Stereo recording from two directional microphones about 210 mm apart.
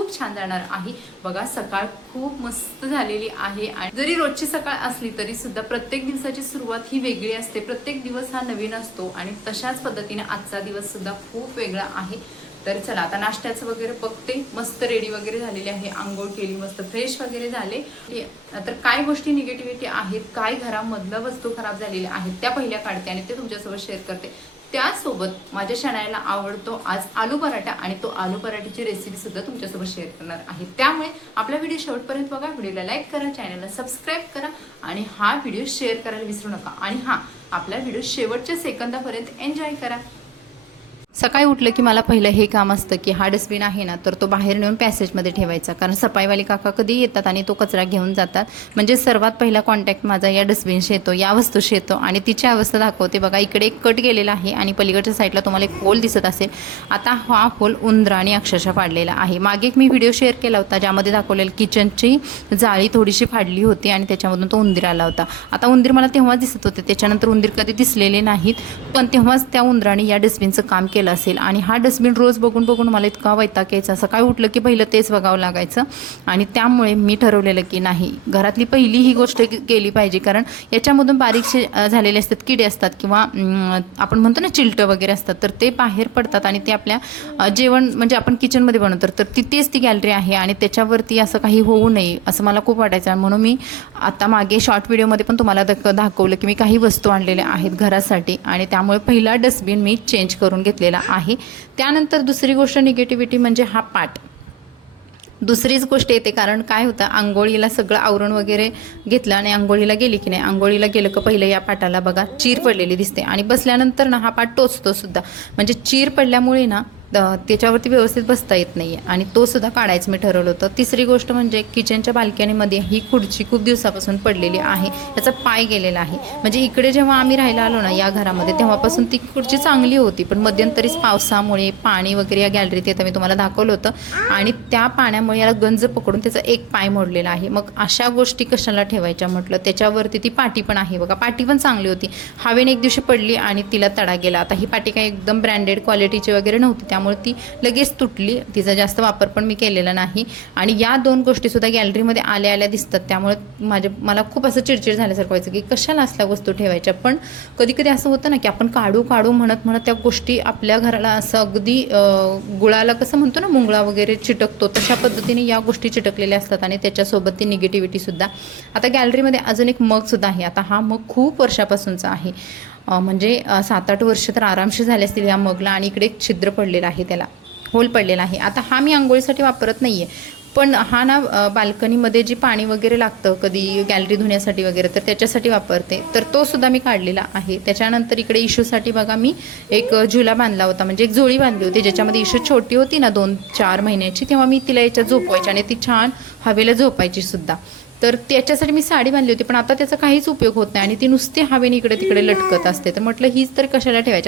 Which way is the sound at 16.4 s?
5° left (ahead or behind).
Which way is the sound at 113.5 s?
45° right (ahead or behind).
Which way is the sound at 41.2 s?
50° right (ahead or behind).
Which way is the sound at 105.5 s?
45° right (ahead or behind).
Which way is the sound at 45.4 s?
50° right (ahead or behind).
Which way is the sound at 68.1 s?
50° right (ahead or behind).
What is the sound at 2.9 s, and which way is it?
A woman's voice, centre (ahead or behind).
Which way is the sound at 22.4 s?
5° left (ahead or behind).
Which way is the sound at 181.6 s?
45° right (ahead or behind).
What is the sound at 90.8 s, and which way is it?
A woman's voice, 50° right (ahead or behind).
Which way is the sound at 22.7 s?
Centre (ahead or behind).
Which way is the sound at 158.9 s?
45° right (ahead or behind).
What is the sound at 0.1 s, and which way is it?
A woman's voice, centre (ahead or behind).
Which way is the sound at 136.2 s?
50° right (ahead or behind).